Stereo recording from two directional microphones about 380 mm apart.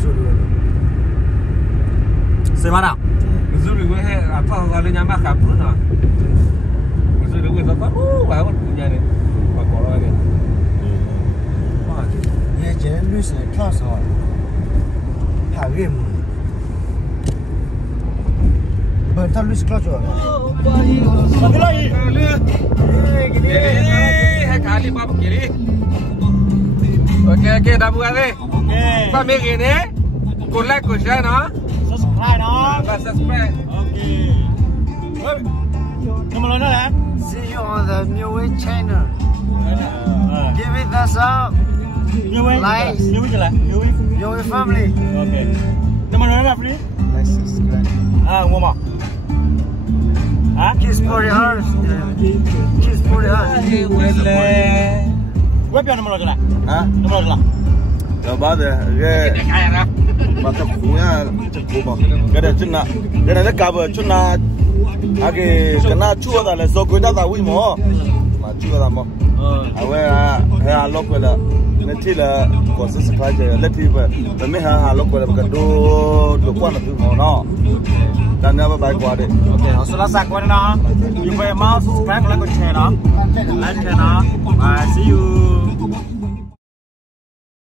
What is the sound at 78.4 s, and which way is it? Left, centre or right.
Speech, centre.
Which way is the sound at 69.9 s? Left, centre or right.
Centre.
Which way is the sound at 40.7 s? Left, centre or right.
Centre.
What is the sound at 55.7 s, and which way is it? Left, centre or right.
Speech, centre.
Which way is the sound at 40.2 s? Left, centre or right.
Right.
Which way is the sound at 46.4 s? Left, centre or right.
Right.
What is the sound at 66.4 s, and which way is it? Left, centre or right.
Speech, centre.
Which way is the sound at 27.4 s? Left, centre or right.
Centre.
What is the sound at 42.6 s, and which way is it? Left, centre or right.
Speech, centre.